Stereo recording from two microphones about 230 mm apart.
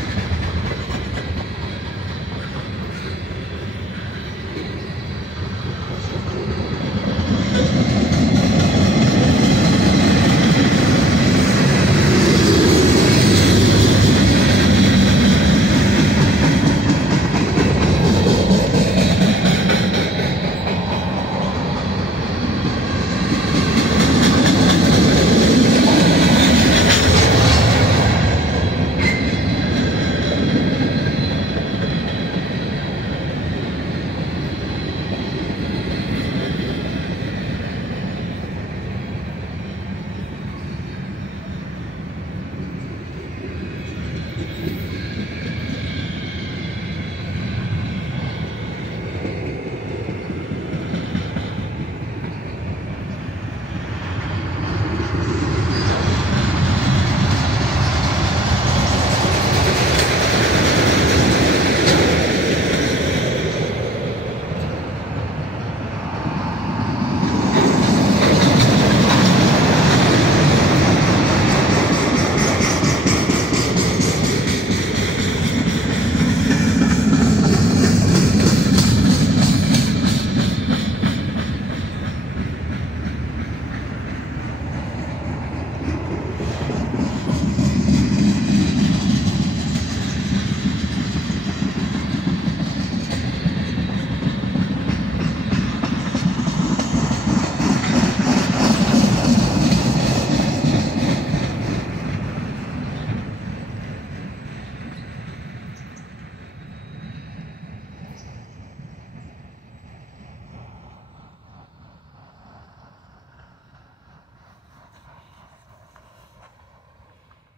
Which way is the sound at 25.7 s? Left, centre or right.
Right.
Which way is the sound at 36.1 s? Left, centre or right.
Right.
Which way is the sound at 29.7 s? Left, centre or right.
Right.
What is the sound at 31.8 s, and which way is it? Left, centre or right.
Vehicle, right.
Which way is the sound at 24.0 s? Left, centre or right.
Right.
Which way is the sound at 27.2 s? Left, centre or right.
Right.